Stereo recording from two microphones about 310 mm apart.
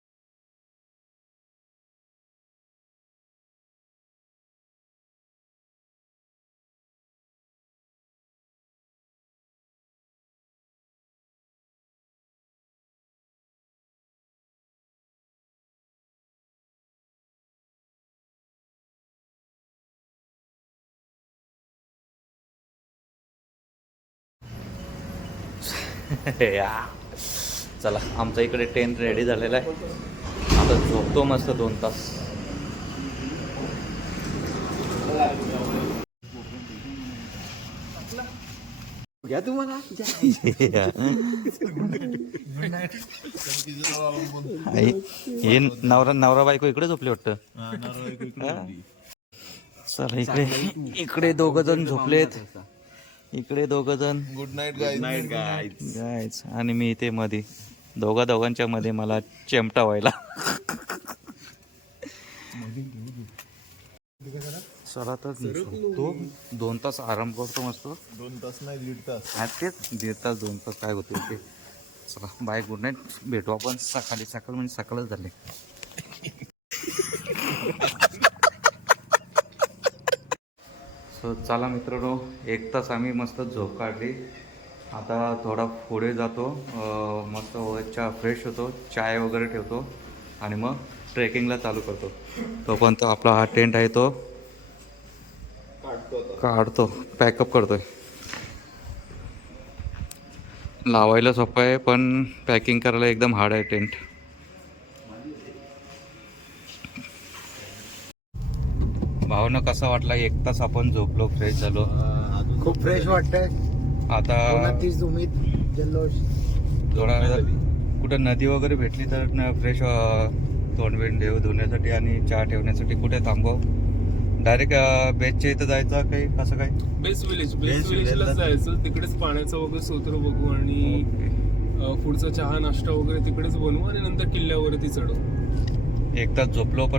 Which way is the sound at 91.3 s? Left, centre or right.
Centre.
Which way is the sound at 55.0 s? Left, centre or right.
Centre.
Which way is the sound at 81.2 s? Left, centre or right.
Centre.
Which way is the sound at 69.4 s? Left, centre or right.
Centre.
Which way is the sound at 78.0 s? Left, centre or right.
Centre.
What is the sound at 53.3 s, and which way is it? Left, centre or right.
Speech, centre.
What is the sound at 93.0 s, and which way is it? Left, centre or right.
A man's voice, centre.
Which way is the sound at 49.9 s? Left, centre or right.
Centre.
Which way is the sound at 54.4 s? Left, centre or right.
Centre.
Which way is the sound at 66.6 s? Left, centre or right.
Centre.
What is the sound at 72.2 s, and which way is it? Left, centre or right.
Speech, centre.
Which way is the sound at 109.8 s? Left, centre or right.
Centre.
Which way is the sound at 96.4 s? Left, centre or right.
Centre.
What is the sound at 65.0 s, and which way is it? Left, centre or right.
Speech, centre.